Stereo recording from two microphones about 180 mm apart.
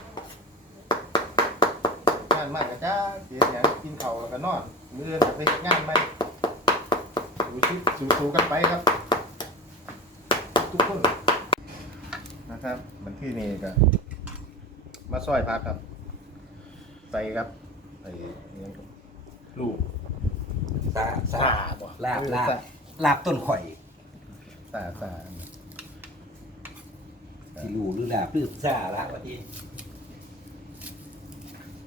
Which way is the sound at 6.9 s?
20° left (ahead or behind).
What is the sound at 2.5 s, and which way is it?
Chopping, 15° right (ahead or behind).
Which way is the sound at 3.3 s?
25° left (ahead or behind).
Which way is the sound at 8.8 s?
25° left (ahead or behind).